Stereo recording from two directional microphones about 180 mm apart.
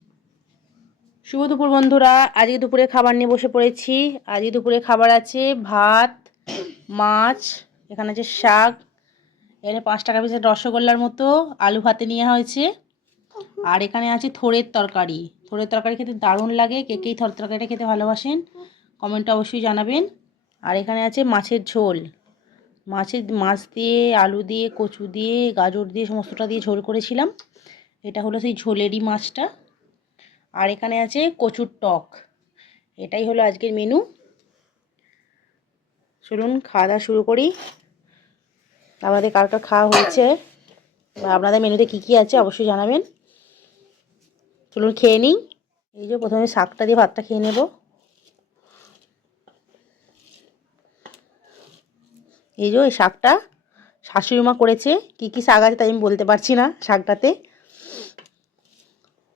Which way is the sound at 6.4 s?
5° left (ahead or behind).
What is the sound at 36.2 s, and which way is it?
Speech, 35° left (ahead or behind).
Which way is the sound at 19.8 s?
25° left (ahead or behind).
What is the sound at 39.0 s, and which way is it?
Speech, 15° left (ahead or behind).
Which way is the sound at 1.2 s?
25° left (ahead or behind).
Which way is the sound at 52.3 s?
10° left (ahead or behind).